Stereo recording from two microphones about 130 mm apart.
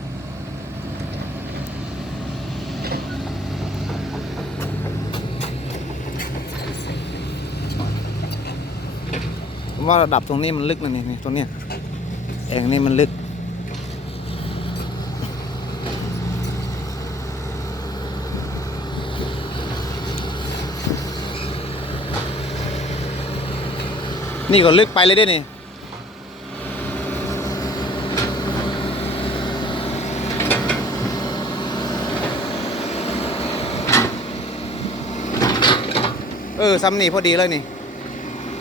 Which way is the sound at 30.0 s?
60° left (ahead or behind).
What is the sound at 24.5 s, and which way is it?
Speech, 40° left (ahead or behind).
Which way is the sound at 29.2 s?
40° left (ahead or behind).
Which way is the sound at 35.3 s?
30° left (ahead or behind).